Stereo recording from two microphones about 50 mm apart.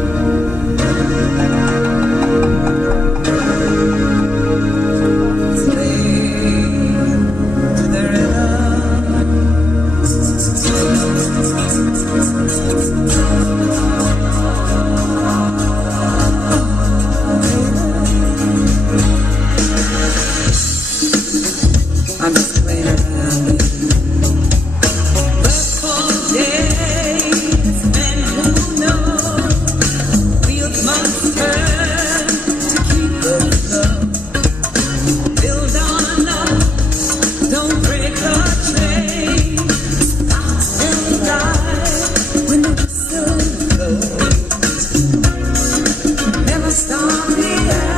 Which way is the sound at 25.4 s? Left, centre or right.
Right.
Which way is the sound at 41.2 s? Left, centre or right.
Centre.